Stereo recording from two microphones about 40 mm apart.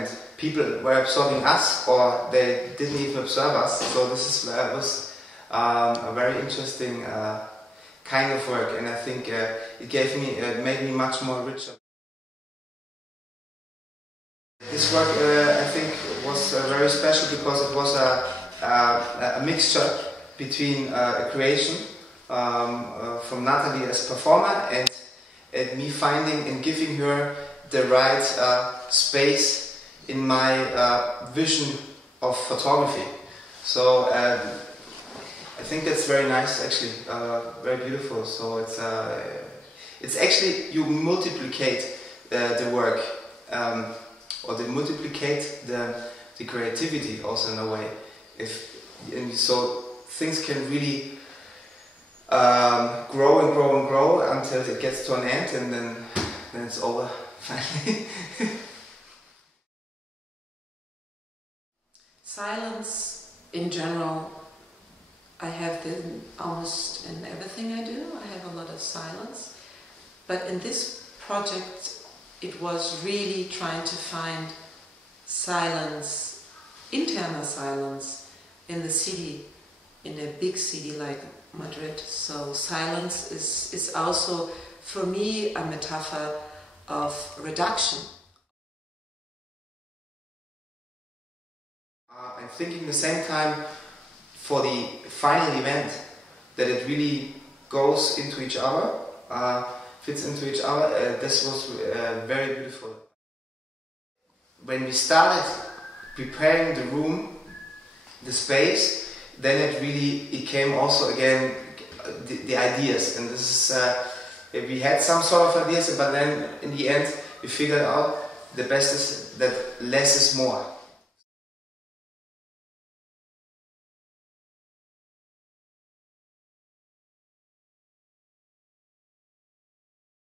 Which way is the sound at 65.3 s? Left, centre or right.
Centre.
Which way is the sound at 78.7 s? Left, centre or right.
Right.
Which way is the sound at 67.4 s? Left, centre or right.
Centre.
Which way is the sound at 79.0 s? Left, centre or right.
Centre.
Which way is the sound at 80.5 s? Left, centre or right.
Right.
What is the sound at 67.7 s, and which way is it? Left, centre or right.
A woman's voice, centre.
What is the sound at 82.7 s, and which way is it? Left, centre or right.
A woman's voice, centre.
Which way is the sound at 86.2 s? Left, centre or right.
Centre.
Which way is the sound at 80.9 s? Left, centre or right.
Centre.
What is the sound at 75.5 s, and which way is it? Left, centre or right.
A woman's voice, centre.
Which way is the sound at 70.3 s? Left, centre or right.
Right.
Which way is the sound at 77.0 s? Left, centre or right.
Centre.